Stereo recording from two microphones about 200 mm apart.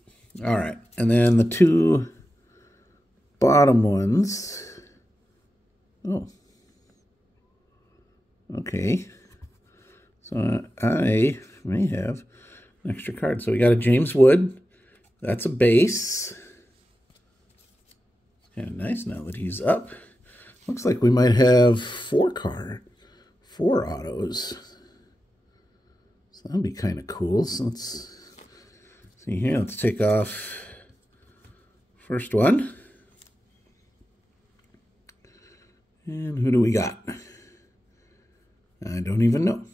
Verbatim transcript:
All right, and then the two bottom ones. Oh, okay. So I may have an extra card. So we got a James Wood. That's a base. Kind of nice now that he's up. Looks like we might have four card, four autos. So that'd be kind of cool. So let's see here. Let's take off first one. And who do we got? I don't even know.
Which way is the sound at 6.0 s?
15° left (ahead or behind).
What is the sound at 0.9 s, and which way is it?
Speech, 10° left (ahead or behind).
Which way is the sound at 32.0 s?
10° left (ahead or behind).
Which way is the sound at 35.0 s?
15° left (ahead or behind).